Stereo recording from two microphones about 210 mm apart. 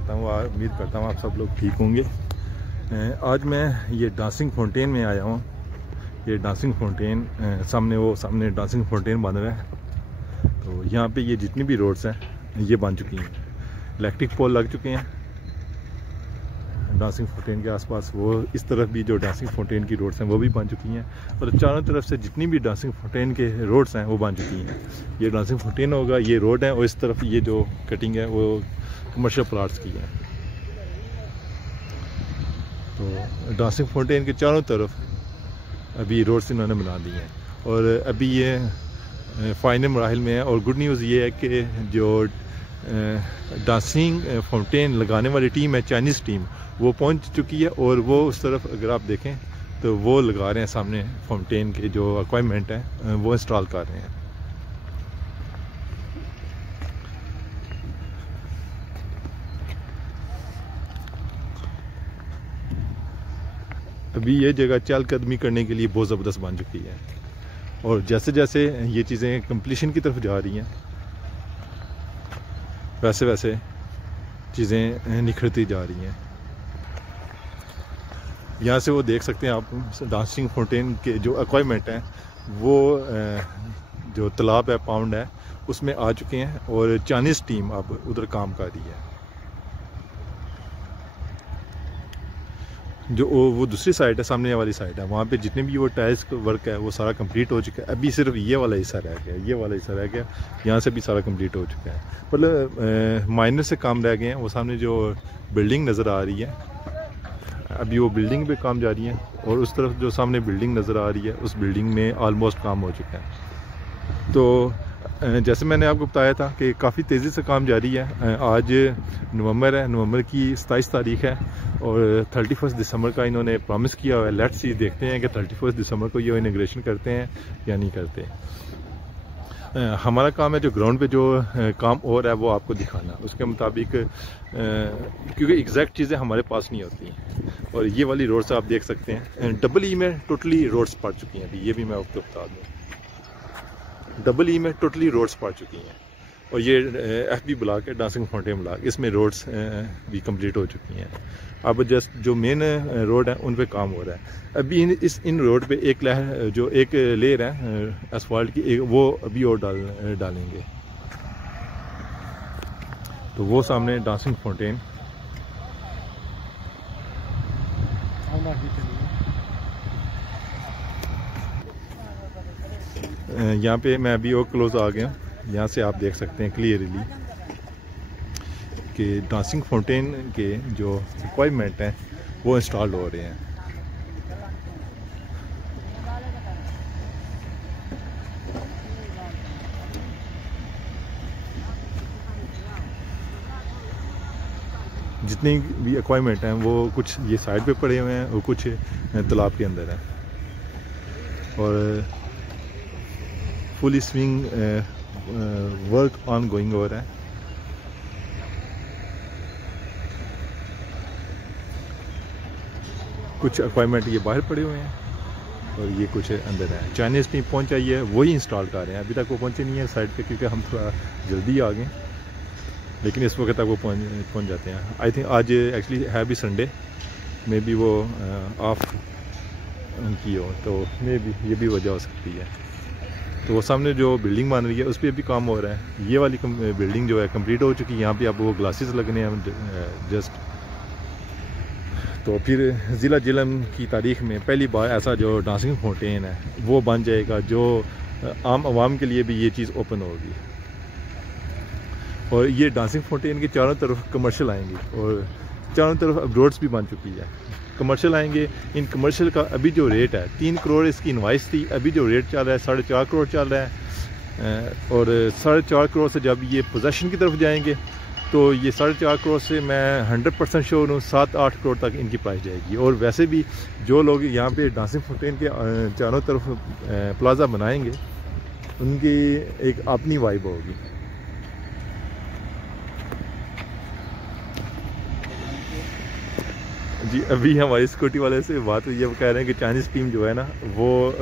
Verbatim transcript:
उम्मीद करता हूँ आप सब लोग ठीक होंगे। आज मैं ये डांसिंग फाउंटेन में आया हूँ। ये डांसिंग फाउंटेन सामने वो सामने डांसिंग फाउंटेन बन रहा है। तो यहाँ पे ये जितनी भी रोड्स हैं ये बन चुकी हैं, इलेक्ट्रिक पोल लग चुके हैं डांसिंग फाउंटेन के आसपास। वो इस तरफ भी जो डांसिंग फाउंटेन की रोड्स हैं वो भी बन चुकी हैं और चारों तरफ से जितनी भी डांसिंग फाउंटेन के रोड्स हैं वो बन चुकी हैं। ये डांसिंग फाउंटेन होगा, ये रोड है और इस तरफ ये जो कटिंग है वो कमर्शियल प्लाट्स की है। तो डांसिंग फाउंटेन के चारों तरफ अभी रोड्स इन्होंने बना दी हैं और अभी ये फाइनल मराहिल में है। और गुड न्यूज़ ये है कि जो डांसिंग फाउंटेन लगाने वाली टीम है, चाइनीज़ टीम, वो पहुंच चुकी है और वो उस तरफ अगर आप देखें तो वो लगा रहे हैं सामने फाउंटेन के जो इक्विपमेंट हैं वो इंस्टॉल कर रहे हैं। अभी ये जगह चहलकदमी करने के लिए बहुत ज़बरदस्त बन चुकी है और जैसे जैसे ये चीज़ें कंप्लीशन की तरफ जा रही हैं वैसे वैसे चीज़ें निखरती जा रही हैं। यहाँ से वो देख सकते हैं आप डांसिंग फाउंटेन के जो इक्विपमेंट हैं वो जो तालाब है, पाउंड है, उसमें आ चुके हैं और चाइनीज़ टीम अब उधर काम कर रही है। जो वो दूसरी साइड है, सामने वाली साइड है, वहाँ पे जितने भी वो टाइल्स वर्क है वो सारा कंप्लीट हो चुका है। अभी सिर्फ ये वाला हिस्सा रह गया, ये वाला हिस्सा रह गया, यहाँ से भी सारा कंप्लीट हो चुका है। मतलब माइनर से काम रह गए हैं। वो सामने जो बिल्डिंग नज़र आ रही है अभी वो बिल्डिंग पे काम जारी है और उस तरफ जो सामने बिल्डिंग नज़र आ रही है उस बिल्डिंग में ऑलमोस्ट काम हो चुका है। तो जैसे मैंने आपको बताया था कि काफ़ी तेज़ी से काम जारी है। आज नवंबर है, नवंबर की सताईस तारीख है और थर्टी फर्स्ट दिसंबर का इन्होंने प्रॉमिस किया हुआ है। लेट्स सी, देखते हैं कि थर्टी फर्स्ट दिसंबर को ये इनॉग्रेशन करते हैं या नहीं करते। हमारा काम है जो ग्राउंड पे जो काम और है वो आपको दिखाना, उसके मुताबिक, क्योंकि एग्जैक्ट चीज़ें हमारे पास नहीं होती। और ये वाली रोड्स आप देख सकते हैं, डबल ई में टोटली रोड्स पड़ चुकी हैं। अभी ये भी मैं आपको बता दूँ, डबल ई में टोटली रोड्स पड़ चुकी हैं और ये एफ बी ब्लॉक है, डांसिंग फाउंटेन ब्लॉक, इसमें रोड्स भी कंप्लीट हो चुकी हैं। अब जस्ट जो मेन रोड है उन पे काम हो रहा है। अभी इन इस इन रोड पे एक लहर जो एक लेयर है एसफाल्ट की, एक वो अभी और डाल डालेंगे। तो वो सामने डांसिंग फाउंटेन, यहाँ पे मैं अभी और क्लोज आ गया। यहाँ से आप देख सकते हैं क्लियरली कि डांसिंग फाउंटेन के जो इक्विपमेंट हैं वो इंस्टॉल हो रहे हैं। जितने भी इक्विपमेंट हैं वो कुछ ये साइड पे पड़े हुए हैं और कुछ तालाब के अंदर हैं और fully swing work on going हो रहा है। कुछ इक्विपमेंट ये बाहर पड़े हुए हैं और ये कुछ अंदर है। चाइनीज़ टीम पहुंच आई है, वही इंस्टॉल कर रहे हैं। अभी तक वो पहुंचे नहीं है साइड पे क्योंकि हम थोड़ा जल्दी आ गए, लेकिन इस वक्त तक वो पहुंच पहुंच जाते हैं। आई थिंक आज एक्चुअली है भी संडे, मे बी वो ऑफ उनकी हो, तो मे बी ये भी वजह हो सकती है। तो वो सामने जो बिल्डिंग बन रही है उस पर भी काम हो रहा है। ये वाली बिल्डिंग जो है कंप्लीट हो चुकी है। यहाँ पे अब वो ग्लासेस लगने हैं जस्ट। तो फिर ज़िला जिलम की तारीख़ में पहली बार ऐसा जो डांसिंग फाउंटेन है वो बन जाएगा, जो आम आवाम के लिए भी ये चीज़ ओपन होगी। और ये डांसिंग फाउंटेन के चारों तरफ कमर्शियल आएंगे और चारों तरफ अब रोड्स भी बन चुकी है, कमर्शियल आएंगे। इन कमर्शियल का अभी जो रेट है, तीन करोड़ इसकी इनवाइस थी, अभी जो रेट चल रहा है साढ़े चार करोड़ चल रहा है। और साढ़े चार करोड़ से जब ये पोजेसन की तरफ जाएंगे तो ये साढ़े चार करोड़ से मैं हंड्रेड परसेंट श्योर हूँ सात आठ करोड़ तक इनकी प्राइस जाएगी। और वैसे भी जो लोग यहाँ पे डांसिंग फाउंटेन के चारों तरफ प्लाजा बनाएंगे उनकी एक अपनी वाइब होगी। जी अभी हमारी सिक्योरिटी वाले से बात हुई है, वो कह रहे हैं कि चाइनीज़ टीम जो है ना वो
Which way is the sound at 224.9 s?
5° right (ahead or behind).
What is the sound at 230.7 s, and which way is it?
Speech, centre (ahead or behind).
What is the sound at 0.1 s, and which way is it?
Speech, 5° left (ahead or behind).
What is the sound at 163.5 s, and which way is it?
Speech, 10° left (ahead or behind).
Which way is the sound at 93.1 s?
Centre (ahead or behind).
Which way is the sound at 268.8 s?
5° left (ahead or behind).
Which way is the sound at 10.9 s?
5° left (ahead or behind).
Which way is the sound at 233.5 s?
Centre (ahead or behind).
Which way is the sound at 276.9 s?
Centre (ahead or behind).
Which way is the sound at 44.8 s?
5° right (ahead or behind).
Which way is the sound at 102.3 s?
15° left (ahead or behind).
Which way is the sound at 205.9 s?
10° left (ahead or behind).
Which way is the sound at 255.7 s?
10° left (ahead or behind).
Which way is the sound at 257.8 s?
5° right (ahead or behind).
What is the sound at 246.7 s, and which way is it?
Speech, centre (ahead or behind).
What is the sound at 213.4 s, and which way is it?
Speech, 10° right (ahead or behind).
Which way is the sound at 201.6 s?
Centre (ahead or behind).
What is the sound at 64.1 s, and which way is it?
Speech, 5° right (ahead or behind).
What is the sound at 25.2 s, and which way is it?
Speech, 5° left (ahead or behind).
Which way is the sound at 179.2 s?
Centre (ahead or behind).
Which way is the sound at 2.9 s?
10° left (ahead or behind).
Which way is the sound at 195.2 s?
10° right (ahead or behind).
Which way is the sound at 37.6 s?
Centre (ahead or behind).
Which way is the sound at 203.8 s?
Centre (ahead or behind).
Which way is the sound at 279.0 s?
15° left (ahead or behind).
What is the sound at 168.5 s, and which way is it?
Vehicle, 25° right (ahead or behind).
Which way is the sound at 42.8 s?
5° right (ahead or behind).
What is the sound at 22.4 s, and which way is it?
Speech, 5° left (ahead or behind).